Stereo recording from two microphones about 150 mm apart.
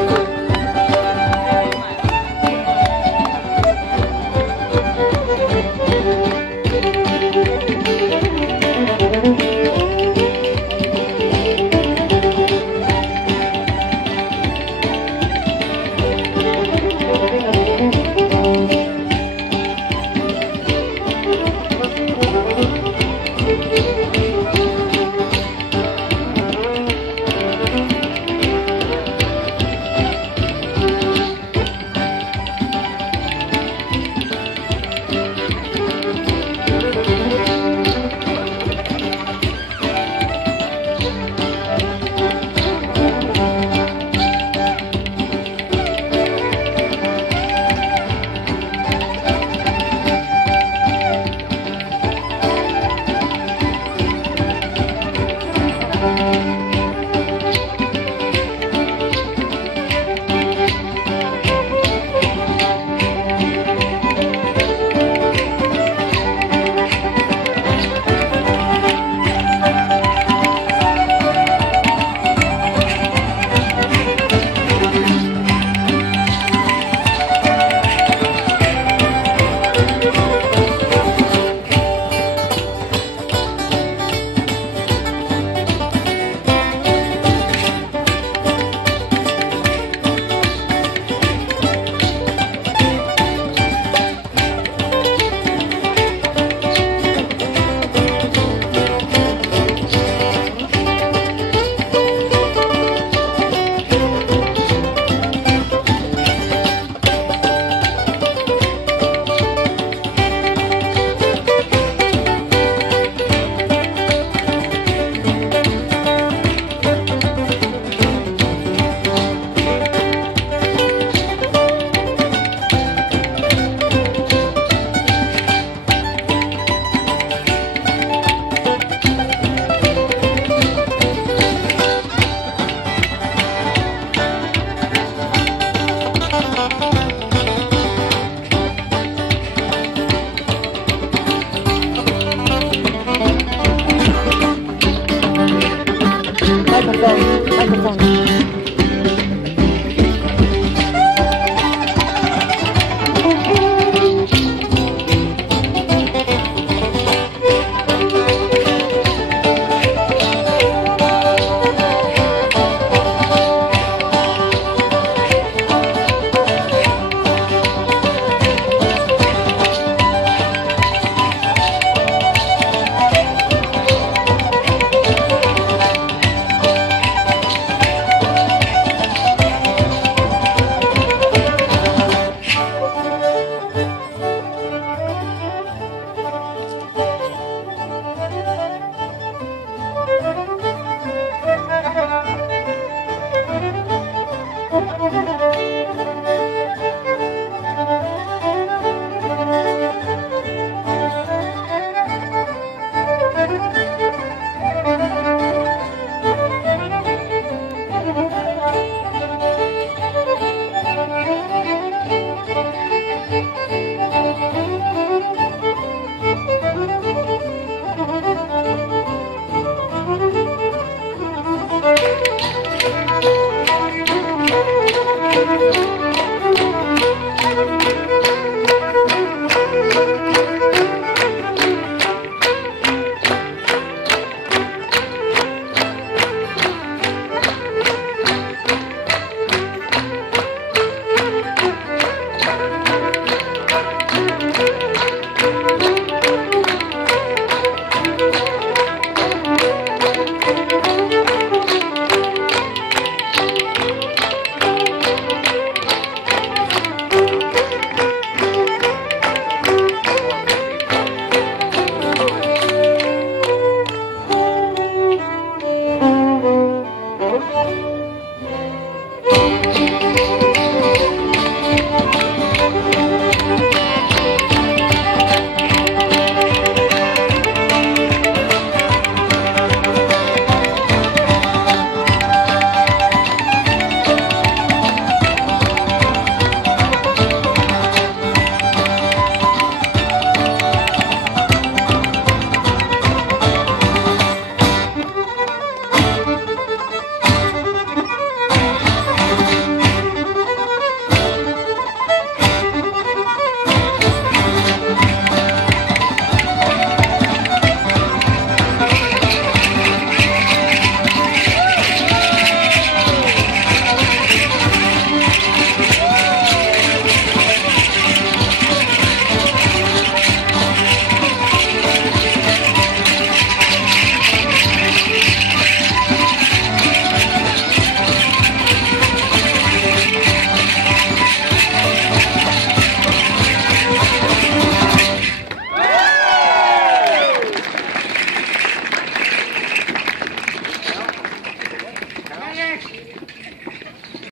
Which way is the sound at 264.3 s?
40° left (ahead or behind).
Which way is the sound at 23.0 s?
55° left (ahead or behind).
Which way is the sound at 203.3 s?
55° left (ahead or behind).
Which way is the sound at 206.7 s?
55° left (ahead or behind).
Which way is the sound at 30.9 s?
50° left (ahead or behind).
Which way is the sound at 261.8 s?
45° left (ahead or behind).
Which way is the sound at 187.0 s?
50° left (ahead or behind).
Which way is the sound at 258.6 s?
30° left (ahead or behind).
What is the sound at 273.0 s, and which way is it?
Music, 60° left (ahead or behind).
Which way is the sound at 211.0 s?
60° left (ahead or behind).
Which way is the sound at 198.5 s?
55° left (ahead or behind).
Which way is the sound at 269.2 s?
50° left (ahead or behind).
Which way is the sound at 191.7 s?
50° left (ahead or behind).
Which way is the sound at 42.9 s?
45° left (ahead or behind).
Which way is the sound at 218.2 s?
50° left (ahead or behind).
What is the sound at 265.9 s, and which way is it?
Music, 35° left (ahead or behind).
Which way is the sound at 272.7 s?
40° left (ahead or behind).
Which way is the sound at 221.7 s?
45° left (ahead or behind).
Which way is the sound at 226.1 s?
50° left (ahead or behind).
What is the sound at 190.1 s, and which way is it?
Music, 50° left (ahead or behind).